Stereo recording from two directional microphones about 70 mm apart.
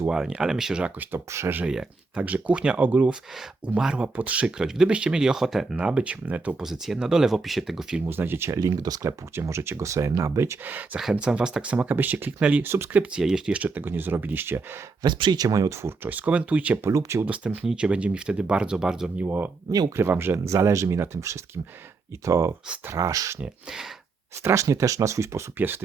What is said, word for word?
aktualnie, ale myślę, że jakoś to przeżyje. Także kuchnia ogórów umarła po trzykroć. Gdybyście mieli ochotę nabyć tą pozycję, na dole w opisie tego filmu znajdziecie link do sklepu, gdzie możecie go sobie nabyć. Zachęcam Was tak samo, abyście kliknęli subskrypcję, jeśli jeszcze tego nie zrobiliście. Wesprzyjcie moją twórczość, skomentujcie, polubcie, udostępnijcie, będzie mi wtedy bardzo, bardzo miło. Nie ukrywam, że zależy mi na tym wszystkim i to strasznie. Strasznie też na swój sposób jest w tym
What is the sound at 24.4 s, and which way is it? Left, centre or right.
Speech, right.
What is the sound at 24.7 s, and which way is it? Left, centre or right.
Speech, right.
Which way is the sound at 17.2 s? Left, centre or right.
Centre.